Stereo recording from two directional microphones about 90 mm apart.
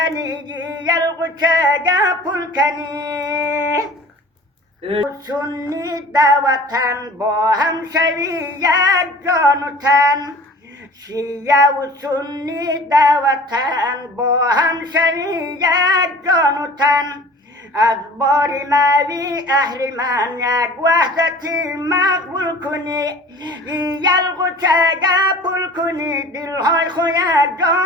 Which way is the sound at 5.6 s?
40° right (ahead or behind).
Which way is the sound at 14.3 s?
55° right (ahead or behind).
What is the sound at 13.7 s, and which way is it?
Speech, 55° right (ahead or behind).